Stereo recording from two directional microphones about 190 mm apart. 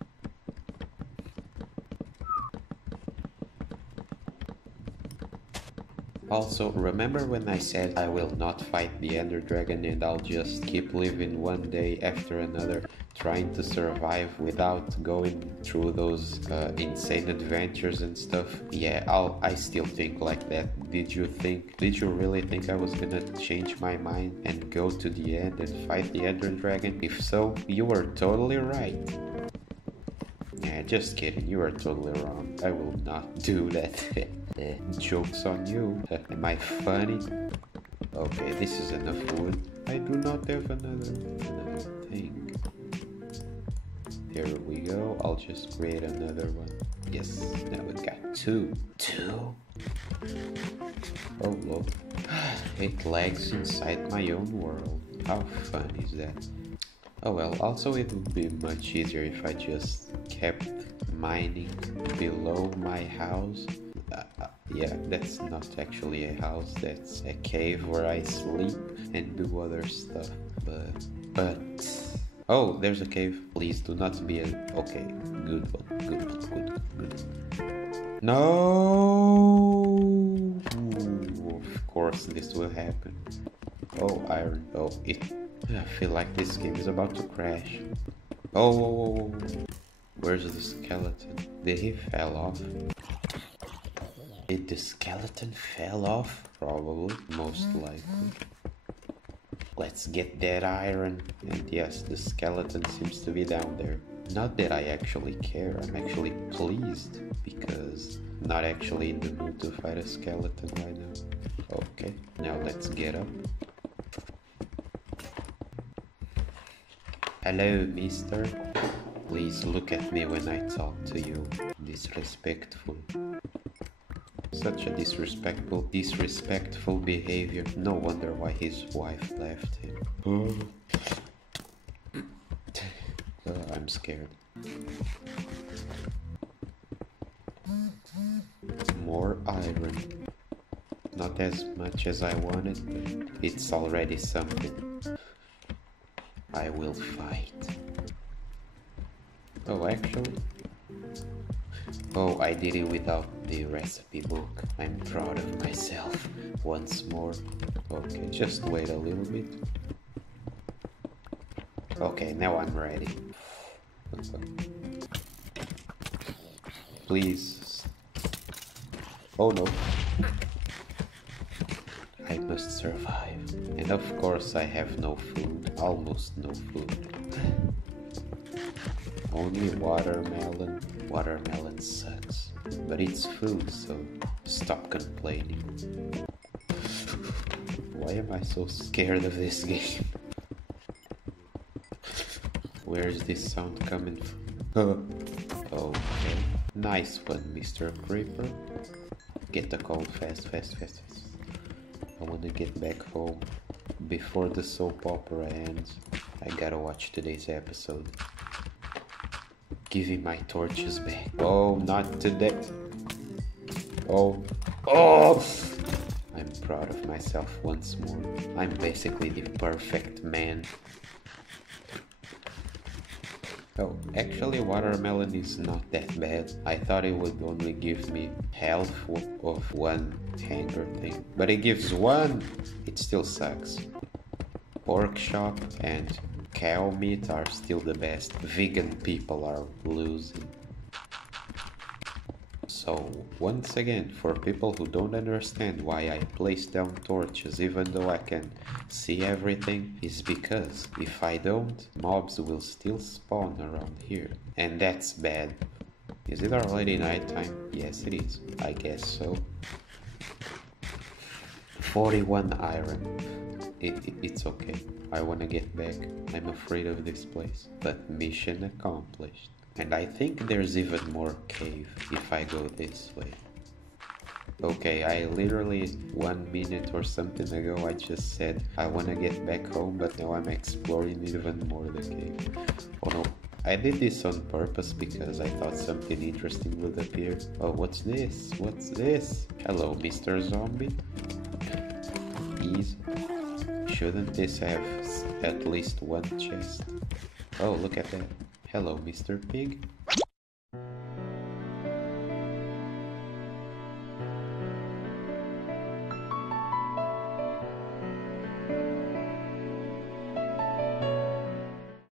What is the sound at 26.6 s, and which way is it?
Speech, 20° right (ahead or behind).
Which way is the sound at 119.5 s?
20° right (ahead or behind).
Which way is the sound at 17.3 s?
20° right (ahead or behind).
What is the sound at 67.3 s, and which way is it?
Speech, 20° right (ahead or behind).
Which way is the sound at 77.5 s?
Centre (ahead or behind).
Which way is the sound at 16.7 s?
Centre (ahead or behind).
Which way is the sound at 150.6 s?
Centre (ahead or behind).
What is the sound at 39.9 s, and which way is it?
Speech, centre (ahead or behind).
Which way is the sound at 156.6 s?
Centre (ahead or behind).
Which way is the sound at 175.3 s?
Centre (ahead or behind).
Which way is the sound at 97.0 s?
Centre (ahead or behind).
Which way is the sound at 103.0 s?
Centre (ahead or behind).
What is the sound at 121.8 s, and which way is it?
Speech, 20° right (ahead or behind).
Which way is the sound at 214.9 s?
20° right (ahead or behind).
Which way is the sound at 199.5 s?
20° right (ahead or behind).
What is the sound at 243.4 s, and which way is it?
Speech, 20° right (ahead or behind).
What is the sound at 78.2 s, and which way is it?
Music, 20° right (ahead or behind).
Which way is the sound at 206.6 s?
20° right (ahead or behind).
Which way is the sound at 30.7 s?
20° right (ahead or behind).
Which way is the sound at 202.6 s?
20° right (ahead or behind).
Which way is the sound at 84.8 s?
Centre (ahead or behind).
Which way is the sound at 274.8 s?
20° right (ahead or behind).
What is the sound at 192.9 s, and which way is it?
Speech, 20° right (ahead or behind).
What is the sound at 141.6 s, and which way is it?
Speech, 20° right (ahead or behind).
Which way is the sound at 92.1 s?
20° right (ahead or behind).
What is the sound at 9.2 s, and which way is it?
Speech, 20° right (ahead or behind).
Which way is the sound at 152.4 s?
20° right (ahead or behind).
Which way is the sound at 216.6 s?
20° right (ahead or behind).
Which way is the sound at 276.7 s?
20° right (ahead or behind).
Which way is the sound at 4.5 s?
Centre (ahead or behind).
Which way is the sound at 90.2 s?
20° right (ahead or behind).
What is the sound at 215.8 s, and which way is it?
Music, centre (ahead or behind).